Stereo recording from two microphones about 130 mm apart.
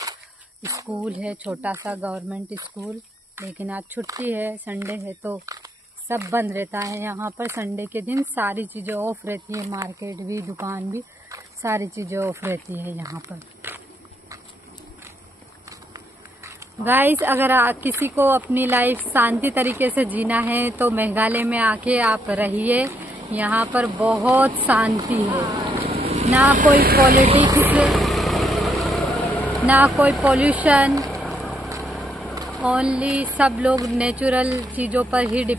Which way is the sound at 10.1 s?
25° right (ahead or behind).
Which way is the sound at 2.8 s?
25° right (ahead or behind).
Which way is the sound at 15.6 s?
25° right (ahead or behind).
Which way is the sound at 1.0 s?
10° right (ahead or behind).